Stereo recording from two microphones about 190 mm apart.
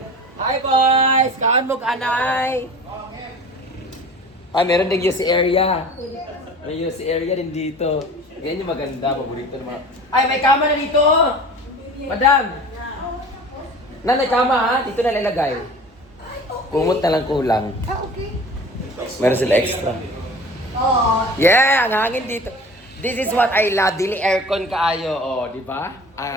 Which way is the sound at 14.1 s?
20° left (ahead or behind).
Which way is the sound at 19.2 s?
10° left (ahead or behind).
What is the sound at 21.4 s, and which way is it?
A woman's voice, 15° left (ahead or behind).